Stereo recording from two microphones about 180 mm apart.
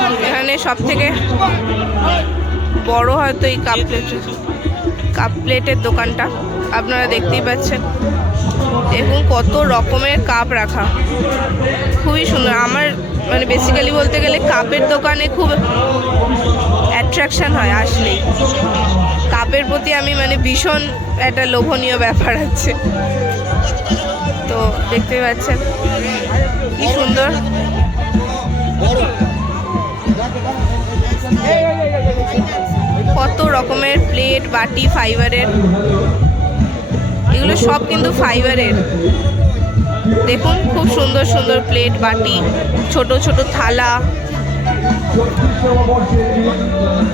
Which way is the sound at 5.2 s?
10° right (ahead or behind).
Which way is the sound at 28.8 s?
70° right (ahead or behind).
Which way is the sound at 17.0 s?
10° right (ahead or behind).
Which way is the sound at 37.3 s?
15° right (ahead or behind).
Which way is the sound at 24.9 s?
5° right (ahead or behind).